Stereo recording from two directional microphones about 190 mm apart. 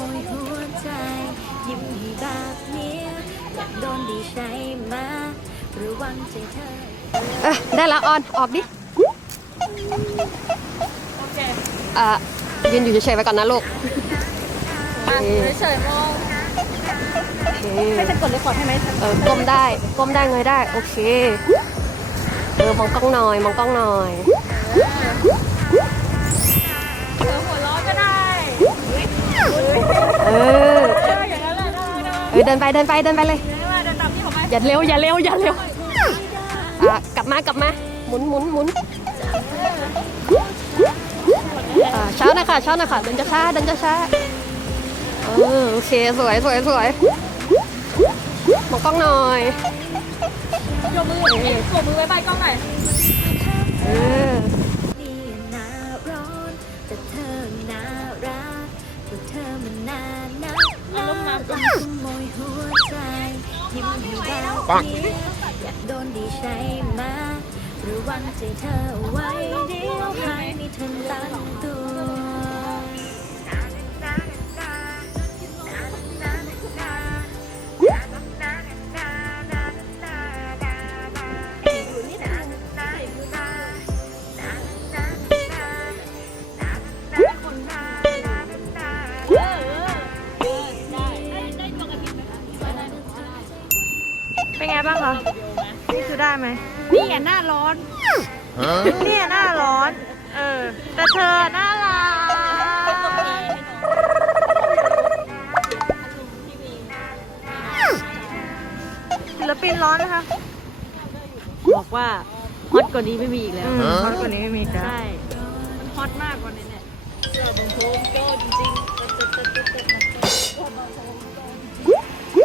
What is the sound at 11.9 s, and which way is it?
Speech, centre (ahead or behind).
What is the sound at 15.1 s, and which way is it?
Speech, 15° right (ahead or behind).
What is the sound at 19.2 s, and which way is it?
Speech, centre (ahead or behind).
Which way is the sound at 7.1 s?
Centre (ahead or behind).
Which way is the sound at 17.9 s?
10° left (ahead or behind).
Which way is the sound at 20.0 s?
20° left (ahead or behind).